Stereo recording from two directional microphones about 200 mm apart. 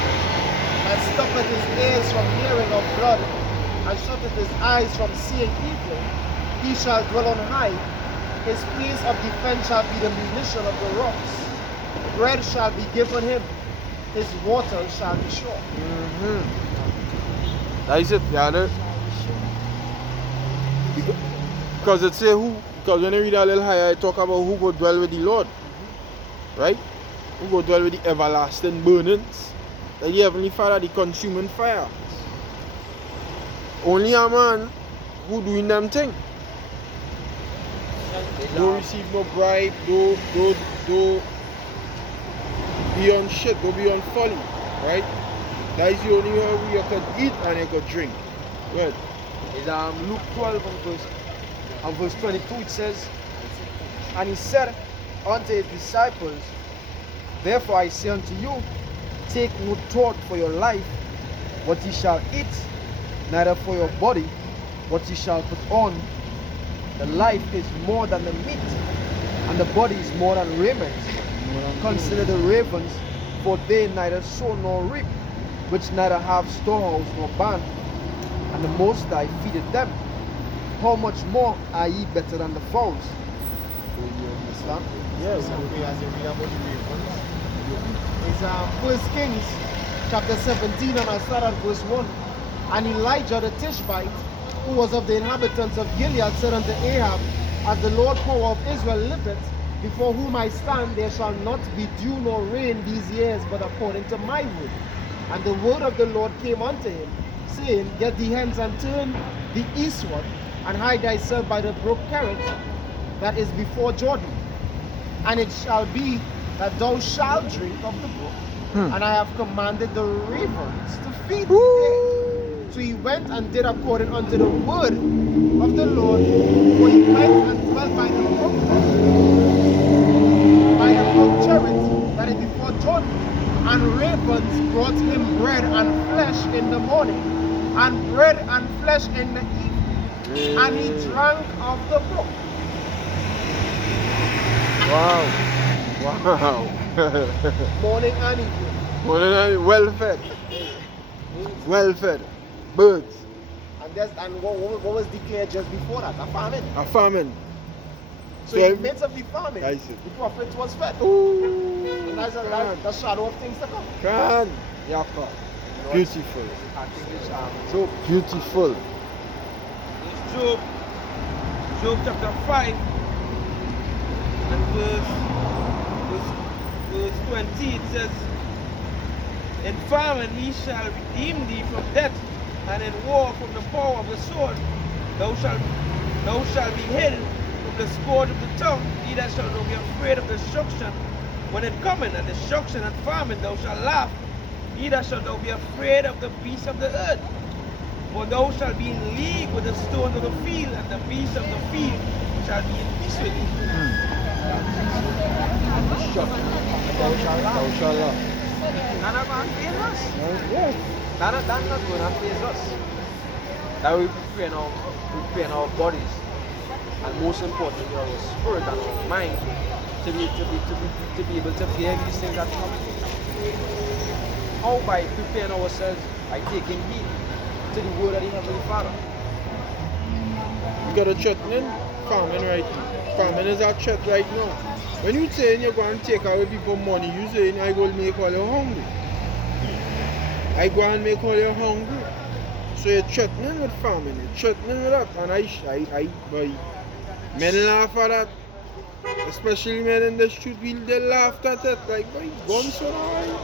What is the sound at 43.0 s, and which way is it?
Speech, 55° right (ahead or behind).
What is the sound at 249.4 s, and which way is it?
Speech, 60° right (ahead or behind).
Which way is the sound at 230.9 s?
55° right (ahead or behind).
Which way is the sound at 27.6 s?
30° right (ahead or behind).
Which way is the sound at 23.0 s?
30° right (ahead or behind).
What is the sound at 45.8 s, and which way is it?
Speech, 50° right (ahead or behind).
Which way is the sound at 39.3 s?
45° right (ahead or behind).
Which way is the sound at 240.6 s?
50° right (ahead or behind).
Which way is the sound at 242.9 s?
55° right (ahead or behind).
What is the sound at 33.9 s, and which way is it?
Speech, 20° right (ahead or behind).